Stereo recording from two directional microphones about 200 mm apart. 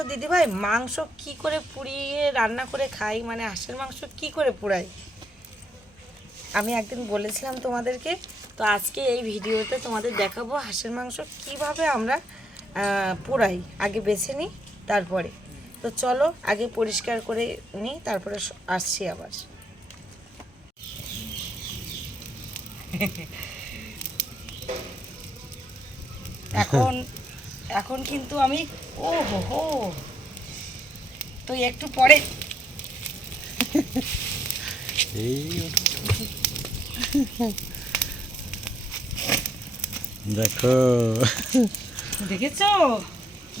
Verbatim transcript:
দিদিভাই মাংস কি করে পুড়িয়ে রান্না করে খাই, মানে হাঁসের মাংস কি করে পুড়াই? আমি একদিন বলেছিলাম তোমাদেরকে, তো আজকে এই ভিডিওতে তোমাদের দেখাবো হাঁসের মাংস কিভাবে আমরা পোড়াই। আগে বেছে নিই তারপরে। তো চলো আগে পরিষ্কার করে নিই, তারপরে আসছি আবার। এখন এখন কিন্তু আমি ও হো হো তো একটু পরে দেখো, দেখেছো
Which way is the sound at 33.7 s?
5° right (ahead or behind).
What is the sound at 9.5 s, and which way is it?
Speech, 15° left (ahead or behind).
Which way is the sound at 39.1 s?
15° left (ahead or behind).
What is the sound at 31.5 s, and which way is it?
Speech, 10° left (ahead or behind).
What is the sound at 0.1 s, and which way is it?
Speech, centre (ahead or behind).